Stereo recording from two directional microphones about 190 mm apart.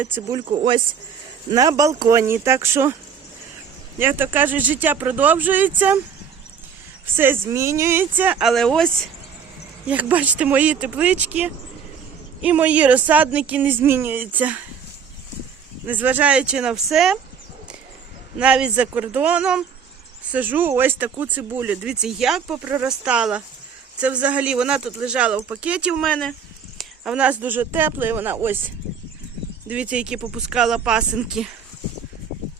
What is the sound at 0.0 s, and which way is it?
Speech, 10° right (ahead or behind).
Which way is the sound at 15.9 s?
10° right (ahead or behind).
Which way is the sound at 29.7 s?
5° right (ahead or behind).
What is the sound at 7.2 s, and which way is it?
Speech, 10° right (ahead or behind).